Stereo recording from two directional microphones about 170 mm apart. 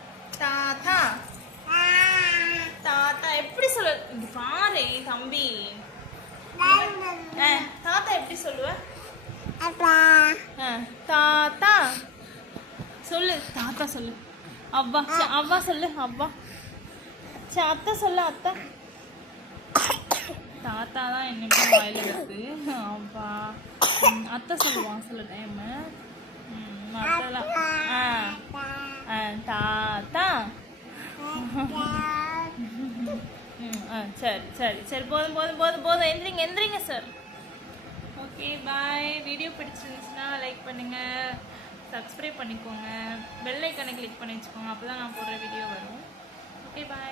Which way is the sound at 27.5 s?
15° left (ahead or behind).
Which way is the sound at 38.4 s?
5° right (ahead or behind).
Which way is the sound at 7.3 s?
15° left (ahead or behind).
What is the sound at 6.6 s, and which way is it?
Children playing, 25° right (ahead or behind).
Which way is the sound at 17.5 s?
25° right (ahead or behind).